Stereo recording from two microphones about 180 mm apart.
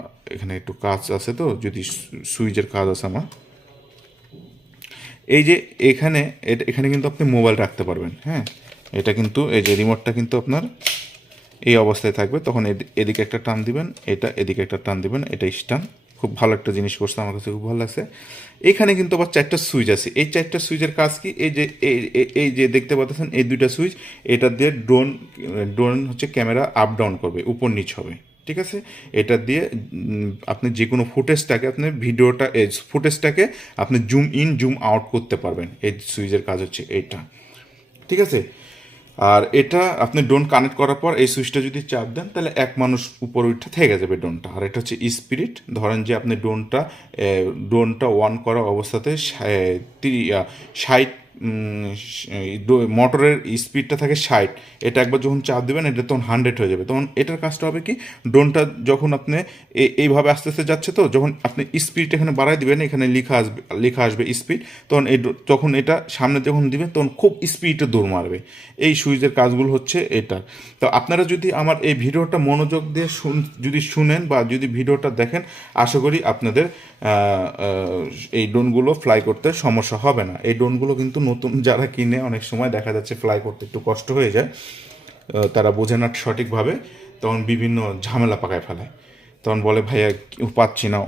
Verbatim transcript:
এখানে একটু কাজ আছে, তো যদি সুইচের কাজ আছে আমার, এই যে এখানে এখানে কিন্তু আপনি মোবাইল রাখতে পারবেন। হ্যাঁ, এটা কিন্তু এই যে রিমোটটা কিন্তু আপনার এই অবস্থায় থাকবে, তখন এদিকে একটা টান দিবেন, এটা এদিকে একটা টান দিবেন, এটা স্টান। খুব ভালো একটা জিনিস করছে, আমার কাছে খুব ভালো লাগছে। এখানে কিন্তু আবার চারটা সুইচ আছে। এই চারটা সুইচের কাজ কি, এই যে এই যে দেখতে পাচ্ছেন এই দুইটা সুইচ, এটা দিয়ে ড্রোন ড্রোন হচ্ছে ক্যামেরা আপ ডাউন করবে, উপর নিচ হবে। ঠিক আছে, এটা দিয়ে আপনি যে কোনো ফুটেজটাকে আপনি ভিডিওটা এই ফুটেজটাকে আপনি জুম ইন জুম আউট করতে পারবেন। এই সুইচের কাজ হচ্ছে এইটা। ঠিক আছে, আর এটা আপনি ড্রোন কানেক্ট করার পর এই সুইচটা যদি চাপ দেন তাহলে এক মানুষ উপর উঠে থেকে যাবে ড্রোনটা। আর এটা হচ্ছে স্পিরিট। ধরেন যে আপনি ড্রোনটা ড্রোনটা অন করা অবস্থাতে ষাট মোটরের স্পিডটা থাকে ষাট, এটা একবার যখন চাপ দেবেন এটা তখন হান্ড্রেড হয়ে যাবে। তখন এটার কাজটা হবে কি, ড্রোনটা যখন আপনি এইভাবে আস্তে আস্তে যাচ্ছে, তো যখন আপনি স্পিড এখানে বাড়াই দিবেন, এখানে লেখা আসবে লেখা আসবে স্পিড, তখন এই যখন এটা সামনে যখন দিবেন তখন খুব স্পিডে দৌড় মারবে। এই সুইচের কাজগুলো হচ্ছে এটা। তো আপনারা যদি আমার এই ভিডিওটা মনোযোগ দিয়ে শুন যদি শুনেন বা যদি ভিডিওটা দেখেন, আশা করি আপনাদের এই ড্রোনগুলো ফ্লাই করতে সমস্যা হবে না। এই ড্রোনগুলো কিন্তু নতুন যারা কিনে অনেক সময় দেখা যাচ্ছে ফ্লাই করতে একটু কষ্ট হয়ে যায়, তারা বোঝে না সঠিকভাবে, তখন বিভিন্ন ঝামেলা পাকায় ফেলায়, তখন বলে ভাইয়া পাচ্ছি না।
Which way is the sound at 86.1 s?
Centre (ahead or behind).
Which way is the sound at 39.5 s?
Centre (ahead or behind).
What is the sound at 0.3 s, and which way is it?
Speech, centre (ahead or behind).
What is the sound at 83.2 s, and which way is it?
Speech, 15° right (ahead or behind).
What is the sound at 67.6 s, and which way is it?
Speech, 5° right (ahead or behind).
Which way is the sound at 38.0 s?
15° right (ahead or behind).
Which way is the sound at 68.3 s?
5° right (ahead or behind).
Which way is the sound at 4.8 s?
Centre (ahead or behind).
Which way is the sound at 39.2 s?
10° left (ahead or behind).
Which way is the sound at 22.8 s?
5° left (ahead or behind).